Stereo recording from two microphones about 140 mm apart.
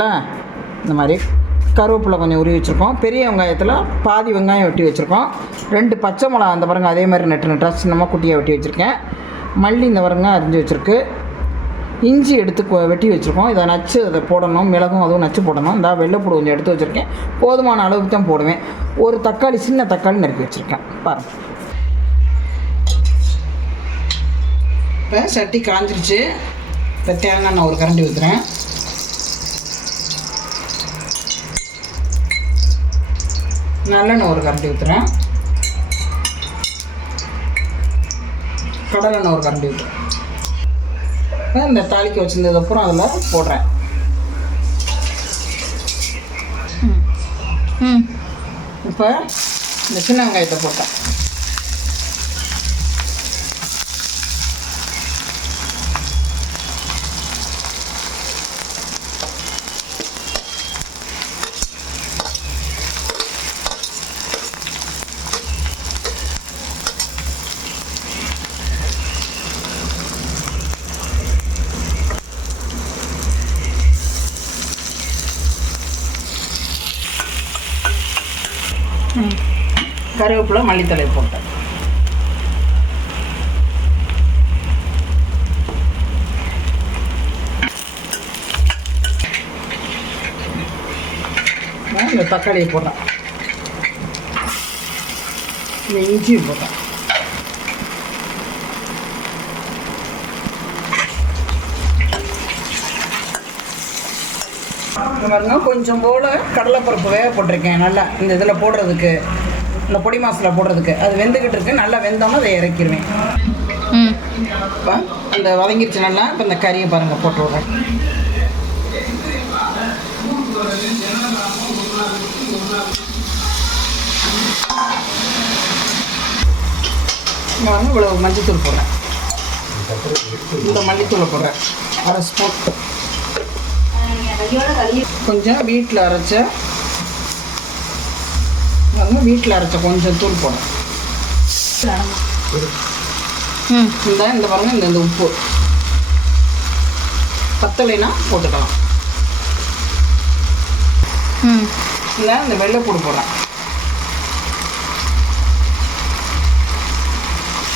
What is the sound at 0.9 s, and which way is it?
Speech, 35° right (ahead or behind).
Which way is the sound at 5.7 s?
30° right (ahead or behind).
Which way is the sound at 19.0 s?
35° right (ahead or behind).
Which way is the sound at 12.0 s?
40° right (ahead or behind).